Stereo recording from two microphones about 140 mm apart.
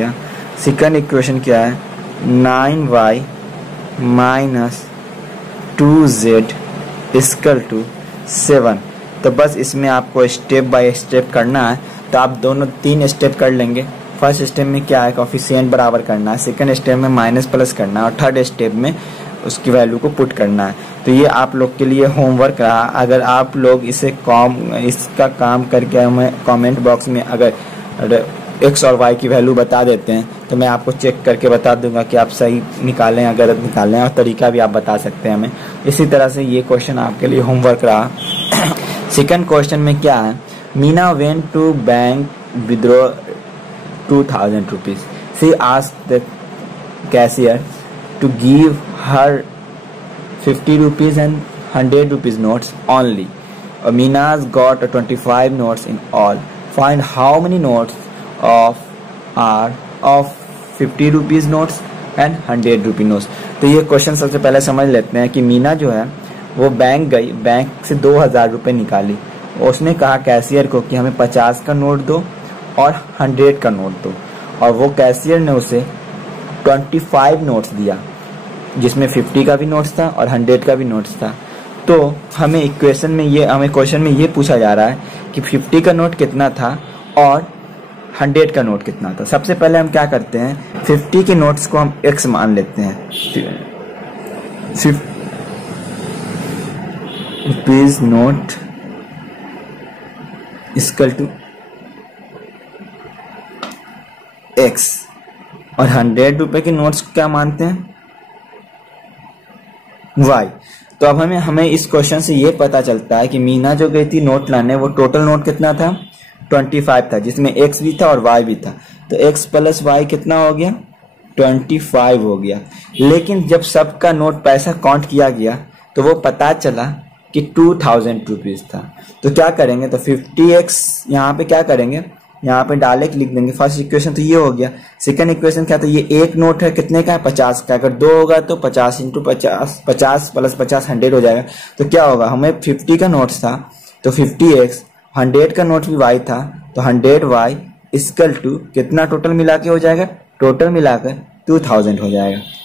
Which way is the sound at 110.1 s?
25° left (ahead or behind).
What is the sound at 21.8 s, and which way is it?
A man's voice, 10° left (ahead or behind).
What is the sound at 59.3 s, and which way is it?
Speech, 25° right (ahead or behind).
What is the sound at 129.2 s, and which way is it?
A man's voice, 15° left (ahead or behind).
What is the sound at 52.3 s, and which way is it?
Speech, 20° right (ahead or behind).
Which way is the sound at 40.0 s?
25° right (ahead or behind).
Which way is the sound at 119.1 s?
45° left (ahead or behind).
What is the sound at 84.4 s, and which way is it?
Speech, centre (ahead or behind).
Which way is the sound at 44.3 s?
15° right (ahead or behind).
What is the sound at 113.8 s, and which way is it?
A man's voice, 10° left (ahead or behind).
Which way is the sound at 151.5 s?
20° left (ahead or behind).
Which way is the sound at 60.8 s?
10° right (ahead or behind).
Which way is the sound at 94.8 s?
25° left (ahead or behind).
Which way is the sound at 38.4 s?
15° left (ahead or behind).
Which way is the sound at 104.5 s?
25° left (ahead or behind).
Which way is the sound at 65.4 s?
10° right (ahead or behind).